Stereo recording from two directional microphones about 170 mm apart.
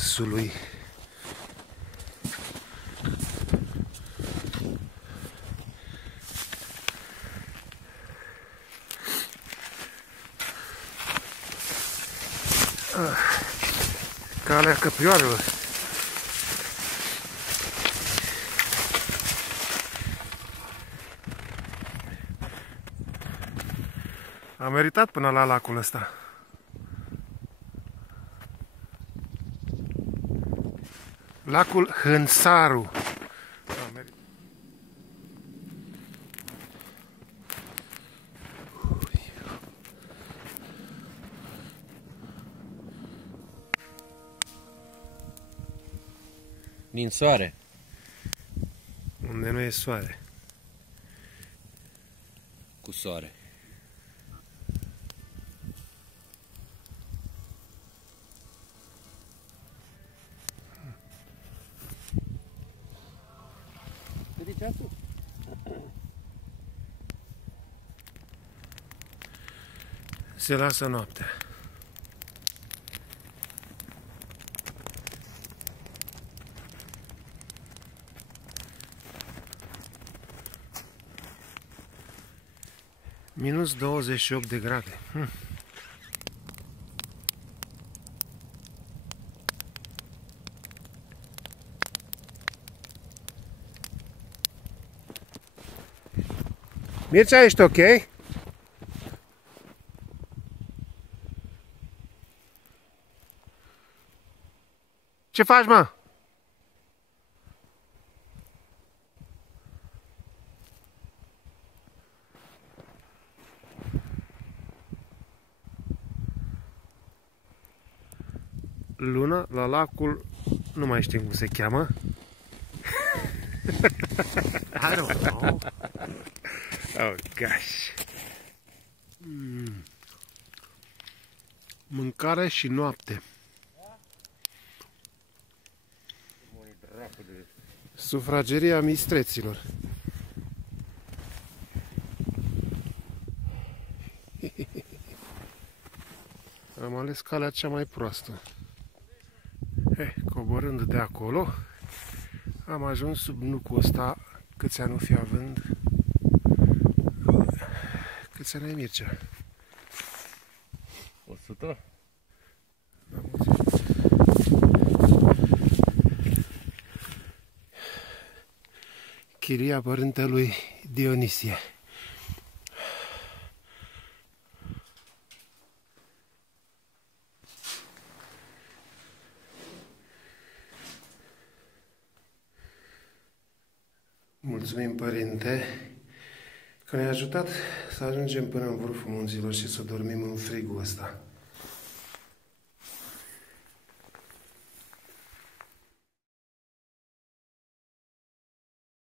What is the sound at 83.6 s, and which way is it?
Speech, 20° left (ahead or behind).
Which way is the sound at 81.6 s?
45° left (ahead or behind).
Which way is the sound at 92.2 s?
25° right (ahead or behind).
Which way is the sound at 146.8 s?
10° left (ahead or behind).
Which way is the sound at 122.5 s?
30° left (ahead or behind).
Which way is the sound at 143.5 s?
40° right (ahead or behind).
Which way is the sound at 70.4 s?
15° left (ahead or behind).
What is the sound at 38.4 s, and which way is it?
Walk, 5° left (ahead or behind).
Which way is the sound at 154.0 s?
35° left (ahead or behind).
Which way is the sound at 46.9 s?
50° right (ahead or behind).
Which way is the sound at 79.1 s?
10° left (ahead or behind).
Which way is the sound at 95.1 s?
5° right (ahead or behind).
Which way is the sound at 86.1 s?
15° right (ahead or behind).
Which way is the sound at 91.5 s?
30° right (ahead or behind).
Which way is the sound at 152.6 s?
15° left (ahead or behind).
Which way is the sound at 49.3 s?
5° left (ahead or behind).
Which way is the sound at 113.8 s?
10° left (ahead or behind).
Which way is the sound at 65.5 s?
50° left (ahead or behind).